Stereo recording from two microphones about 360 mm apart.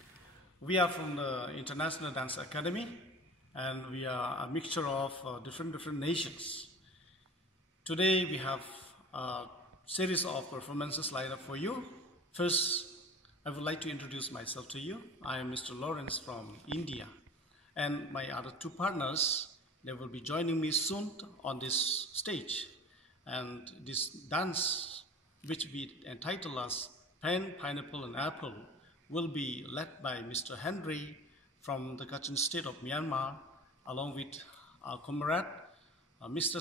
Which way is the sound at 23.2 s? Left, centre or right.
Centre.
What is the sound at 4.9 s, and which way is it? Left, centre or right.
A man's voice, centre.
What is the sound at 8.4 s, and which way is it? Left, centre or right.
A man's voice, centre.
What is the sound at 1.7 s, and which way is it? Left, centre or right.
A man's voice, centre.